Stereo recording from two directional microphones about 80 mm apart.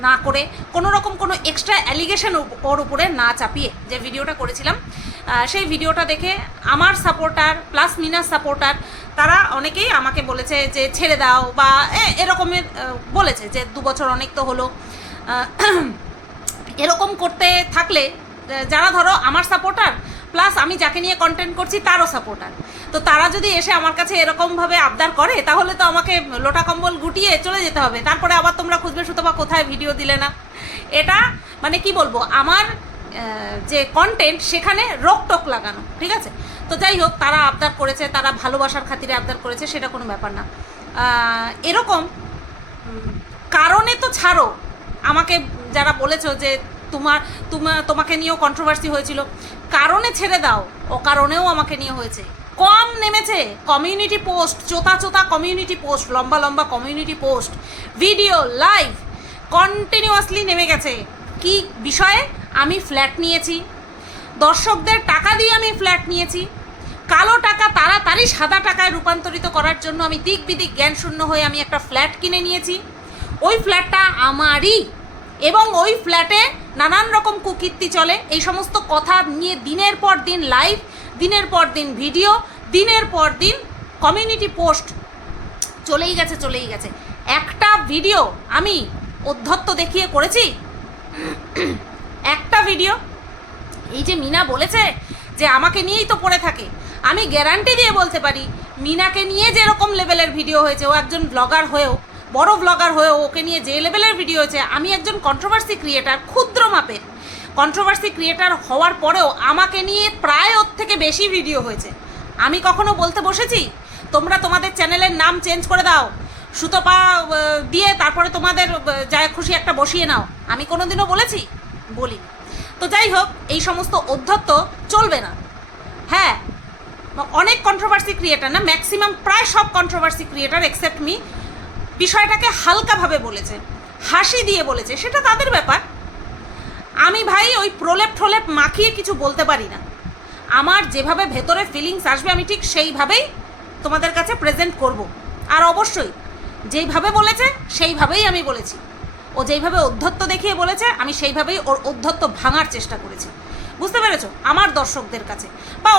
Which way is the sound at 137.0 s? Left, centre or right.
Centre.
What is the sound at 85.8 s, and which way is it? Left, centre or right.
A woman's voice, centre.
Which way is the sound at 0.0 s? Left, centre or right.
Centre.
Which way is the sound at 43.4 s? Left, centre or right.
Centre.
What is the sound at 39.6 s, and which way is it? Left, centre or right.
A woman's voice, centre.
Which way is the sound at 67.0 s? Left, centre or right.
Centre.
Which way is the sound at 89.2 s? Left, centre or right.
Centre.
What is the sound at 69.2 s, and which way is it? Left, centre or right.
A woman's voice, centre.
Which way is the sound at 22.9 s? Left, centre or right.
Centre.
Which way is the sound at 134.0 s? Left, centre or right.
Centre.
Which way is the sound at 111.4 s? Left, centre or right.
Centre.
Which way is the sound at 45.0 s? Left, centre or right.
Centre.